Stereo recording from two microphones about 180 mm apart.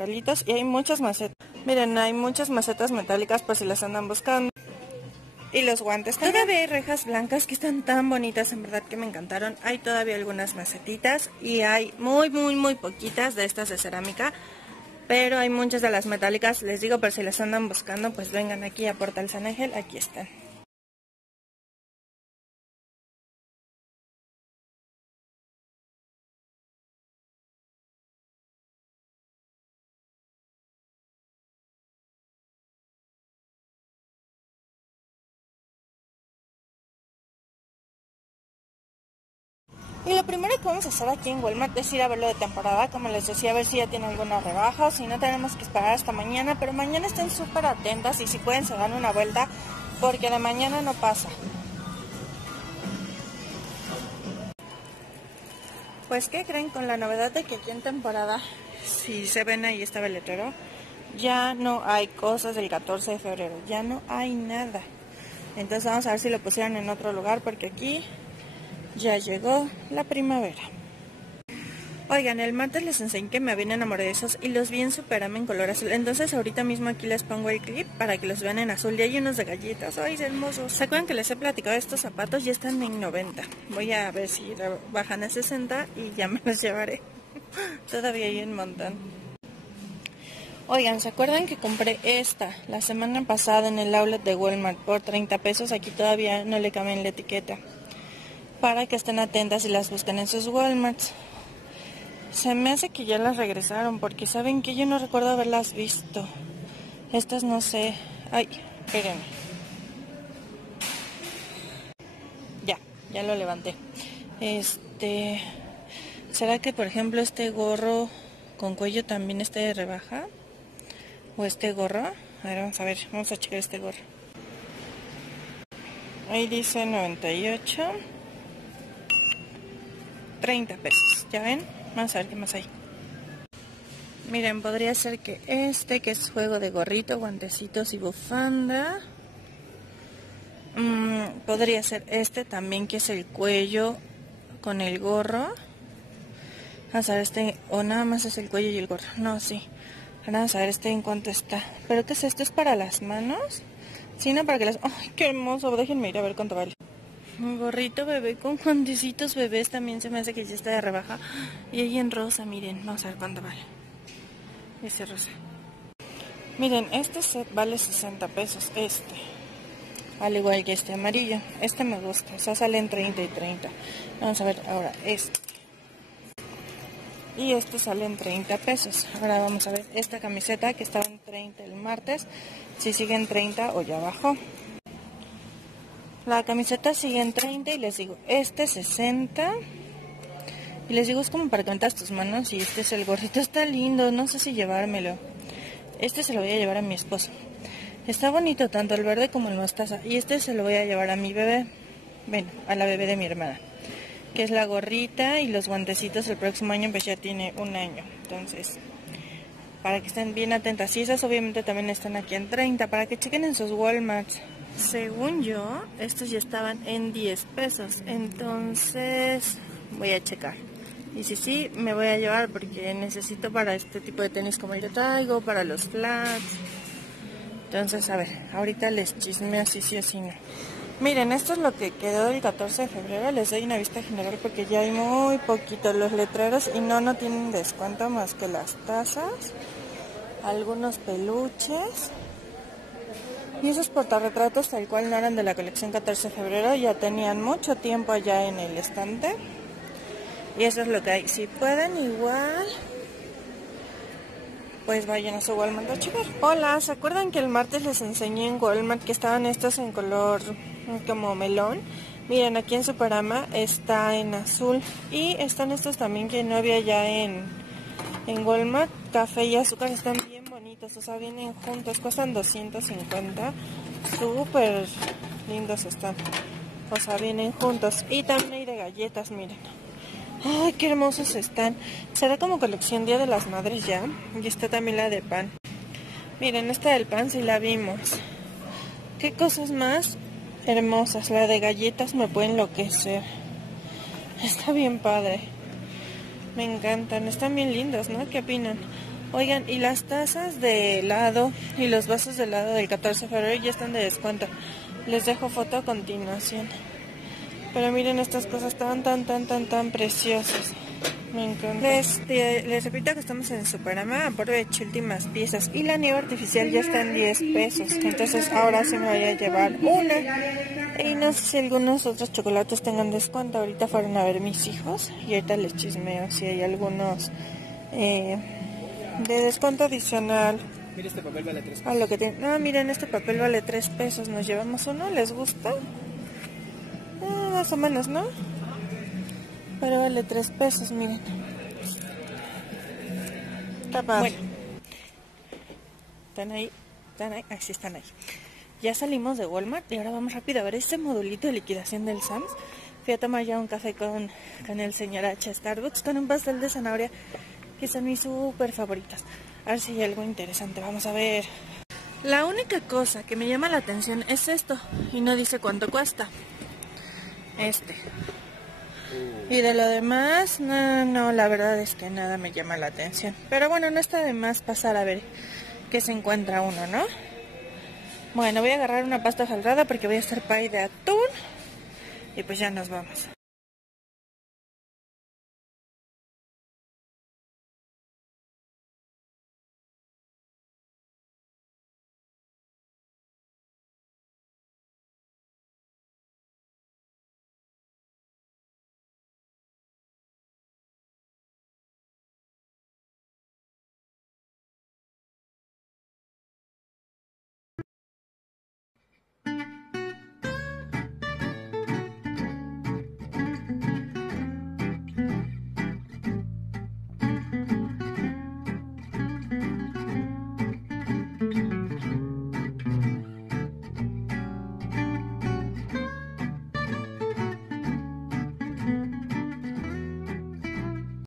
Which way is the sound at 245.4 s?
Centre (ahead or behind).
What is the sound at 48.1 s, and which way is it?
A woman's voice, 10° right (ahead or behind).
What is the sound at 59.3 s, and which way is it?
A woman's voice, 15° right (ahead or behind).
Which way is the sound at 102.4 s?
Centre (ahead or behind).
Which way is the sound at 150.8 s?
10° right (ahead or behind).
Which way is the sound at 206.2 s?
10° left (ahead or behind).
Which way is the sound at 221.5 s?
10° right (ahead or behind).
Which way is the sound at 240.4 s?
10° right (ahead or behind).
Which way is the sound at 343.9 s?
Centre (ahead or behind).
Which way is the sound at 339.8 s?
25° right (ahead or behind).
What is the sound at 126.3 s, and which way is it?
A woman's voice, 5° right (ahead or behind).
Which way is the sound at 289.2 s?
20° right (ahead or behind).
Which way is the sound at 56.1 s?
15° right (ahead or behind).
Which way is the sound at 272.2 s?
5° right (ahead or behind).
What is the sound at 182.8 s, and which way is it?
A woman's voice, 15° right (ahead or behind).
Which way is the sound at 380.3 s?
20° right (ahead or behind).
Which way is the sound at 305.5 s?
5° left (ahead or behind).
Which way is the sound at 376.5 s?
5° right (ahead or behind).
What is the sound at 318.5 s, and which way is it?
Speech, centre (ahead or behind).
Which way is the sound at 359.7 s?
Centre (ahead or behind).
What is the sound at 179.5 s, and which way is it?
Speech, 35° right (ahead or behind).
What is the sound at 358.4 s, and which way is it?
A woman's voice, 5° left (ahead or behind).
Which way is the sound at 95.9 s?
10° right (ahead or behind).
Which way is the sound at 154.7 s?
5° right (ahead or behind).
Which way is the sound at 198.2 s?
15° right (ahead or behind).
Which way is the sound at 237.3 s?
15° right (ahead or behind).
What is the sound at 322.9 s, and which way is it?
Speech, centre (ahead or behind).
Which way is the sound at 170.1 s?
25° right (ahead or behind).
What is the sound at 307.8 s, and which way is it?
A woman's voice, 5° right (ahead or behind).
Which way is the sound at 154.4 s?
15° right (ahead or behind).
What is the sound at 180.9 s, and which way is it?
Speech, 15° right (ahead or behind).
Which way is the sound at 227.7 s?
10° right (ahead or behind).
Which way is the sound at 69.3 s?
20° right (ahead or behind).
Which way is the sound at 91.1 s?
25° right (ahead or behind).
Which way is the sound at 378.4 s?
Centre (ahead or behind).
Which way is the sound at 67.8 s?
25° right (ahead or behind).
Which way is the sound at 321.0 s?
15° right (ahead or behind).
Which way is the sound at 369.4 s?
25° right (ahead or behind).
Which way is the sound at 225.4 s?
10° right (ahead or behind).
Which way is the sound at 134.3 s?
Centre (ahead or behind).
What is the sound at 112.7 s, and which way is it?
A woman's voice, centre (ahead or behind).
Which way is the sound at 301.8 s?
20° right (ahead or behind).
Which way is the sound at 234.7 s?
15° right (ahead or behind).